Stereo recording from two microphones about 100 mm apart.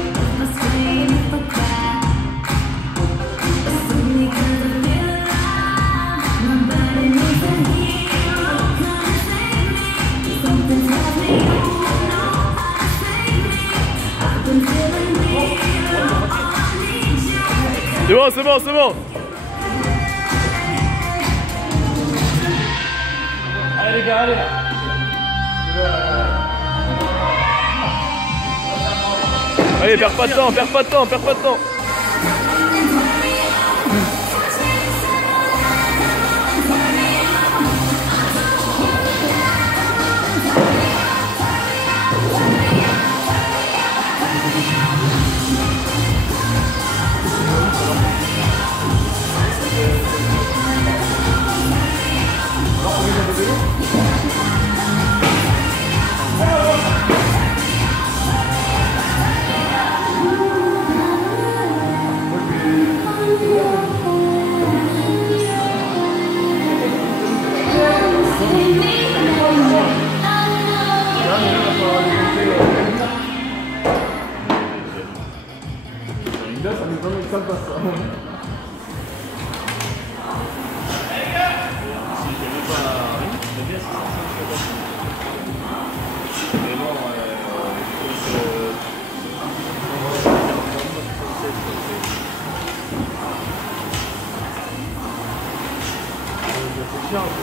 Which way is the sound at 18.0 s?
25° right (ahead or behind).